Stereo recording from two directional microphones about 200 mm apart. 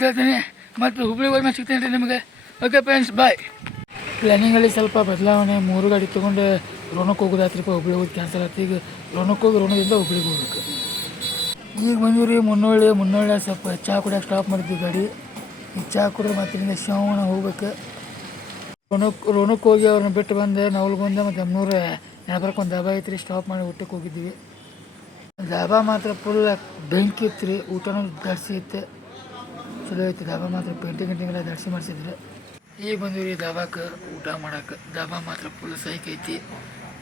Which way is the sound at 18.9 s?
25° left (ahead or behind).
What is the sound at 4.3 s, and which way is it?
Speech, 25° left (ahead or behind).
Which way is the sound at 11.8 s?
10° left (ahead or behind).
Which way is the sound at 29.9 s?
15° left (ahead or behind).